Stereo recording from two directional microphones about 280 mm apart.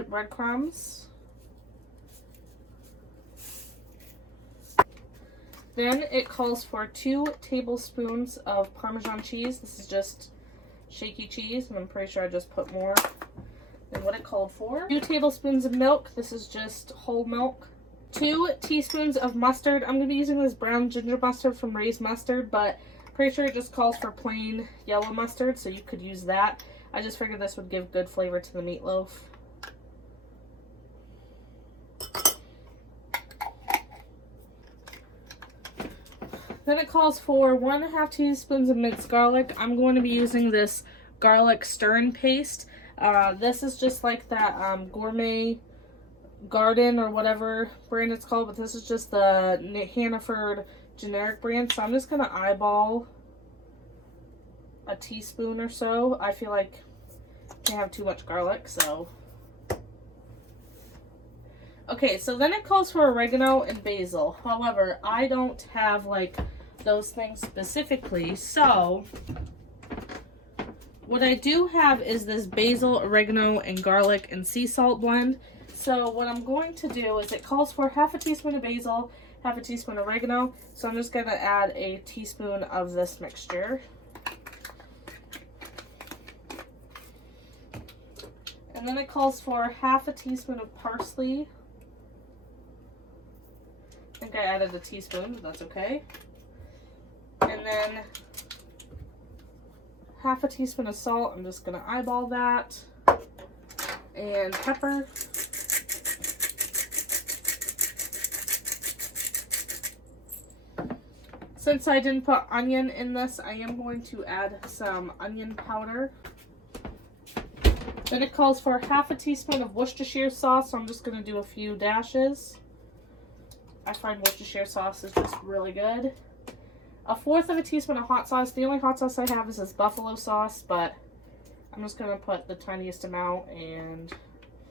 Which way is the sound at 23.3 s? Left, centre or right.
Centre.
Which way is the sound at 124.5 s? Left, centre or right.
Centre.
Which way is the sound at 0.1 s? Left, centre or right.
Centre.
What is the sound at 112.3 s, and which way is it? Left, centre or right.
Speech, centre.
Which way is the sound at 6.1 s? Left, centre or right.
Centre.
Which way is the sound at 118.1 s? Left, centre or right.
Left.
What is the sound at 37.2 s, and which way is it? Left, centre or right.
Speech, centre.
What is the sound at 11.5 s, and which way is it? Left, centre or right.
A woman's voice, centre.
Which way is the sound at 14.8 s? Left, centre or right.
Centre.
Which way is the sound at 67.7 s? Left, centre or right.
Left.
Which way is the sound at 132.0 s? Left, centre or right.
Centre.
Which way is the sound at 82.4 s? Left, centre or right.
Centre.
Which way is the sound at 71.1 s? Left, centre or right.
Left.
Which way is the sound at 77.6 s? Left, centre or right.
Centre.